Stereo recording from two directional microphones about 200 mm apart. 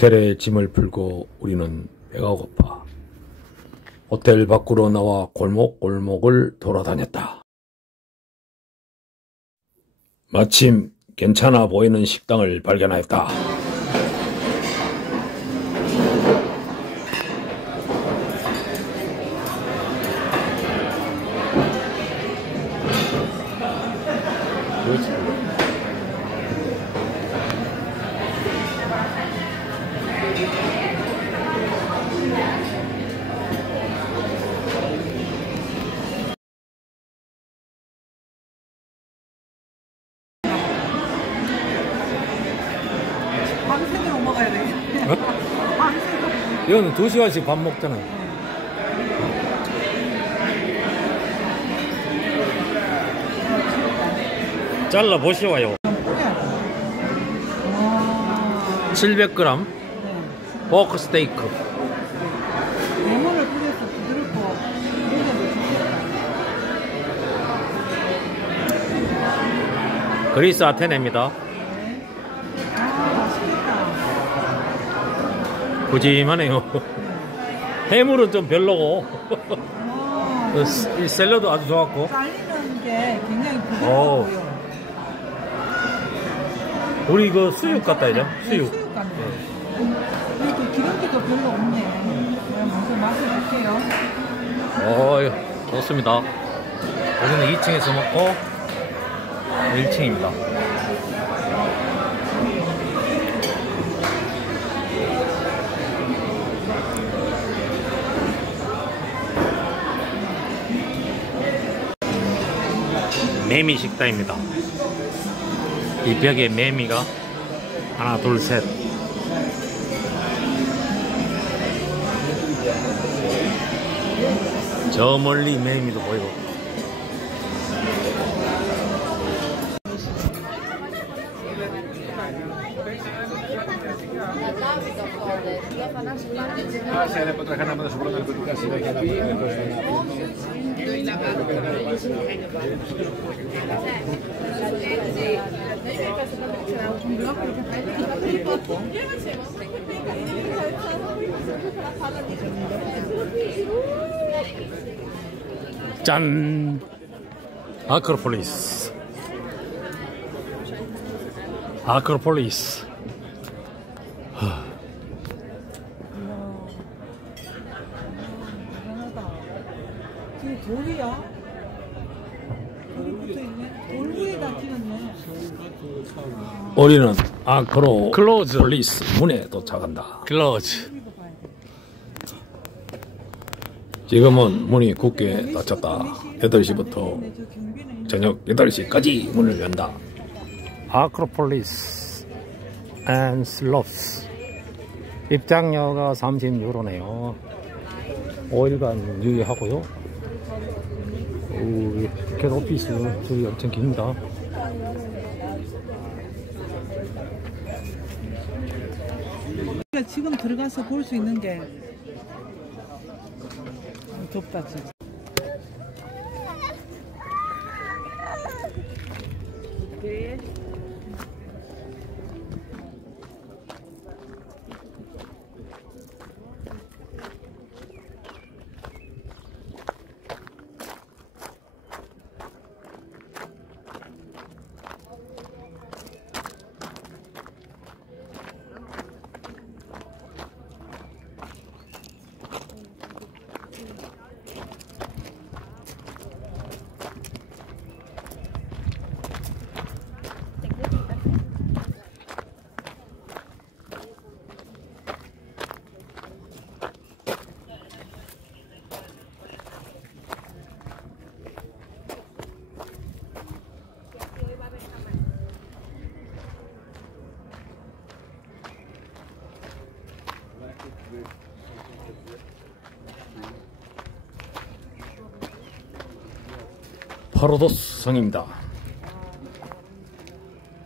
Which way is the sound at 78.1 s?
Centre (ahead or behind).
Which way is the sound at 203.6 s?
5° left (ahead or behind).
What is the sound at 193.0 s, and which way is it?
Speech, 15° right (ahead or behind).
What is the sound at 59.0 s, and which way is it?
Speech, 5° left (ahead or behind).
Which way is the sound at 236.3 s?
Centre (ahead or behind).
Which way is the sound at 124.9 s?
20° right (ahead or behind).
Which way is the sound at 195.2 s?
15° right (ahead or behind).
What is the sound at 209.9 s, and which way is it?
Speech, 60° left (ahead or behind).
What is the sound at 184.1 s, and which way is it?
Speech, 30° left (ahead or behind).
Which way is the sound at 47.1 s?
15° left (ahead or behind).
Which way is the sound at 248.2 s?
5° right (ahead or behind).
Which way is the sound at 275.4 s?
Centre (ahead or behind).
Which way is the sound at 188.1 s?
25° left (ahead or behind).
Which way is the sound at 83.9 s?
15° left (ahead or behind).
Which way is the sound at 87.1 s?
10° left (ahead or behind).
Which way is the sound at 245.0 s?
5° right (ahead or behind).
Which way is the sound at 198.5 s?
15° left (ahead or behind).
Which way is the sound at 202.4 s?
15° left (ahead or behind).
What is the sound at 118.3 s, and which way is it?
Speech, 15° right (ahead or behind).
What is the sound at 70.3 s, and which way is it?
Speech, 5° right (ahead or behind).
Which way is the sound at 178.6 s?
25° left (ahead or behind).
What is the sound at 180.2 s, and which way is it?
Speech, centre (ahead or behind).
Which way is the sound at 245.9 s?
45° right (ahead or behind).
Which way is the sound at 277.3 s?
25° left (ahead or behind).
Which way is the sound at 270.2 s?
Centre (ahead or behind).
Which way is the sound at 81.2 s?
10° left (ahead or behind).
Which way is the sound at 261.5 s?
5° left (ahead or behind).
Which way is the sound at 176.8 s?
25° left (ahead or behind).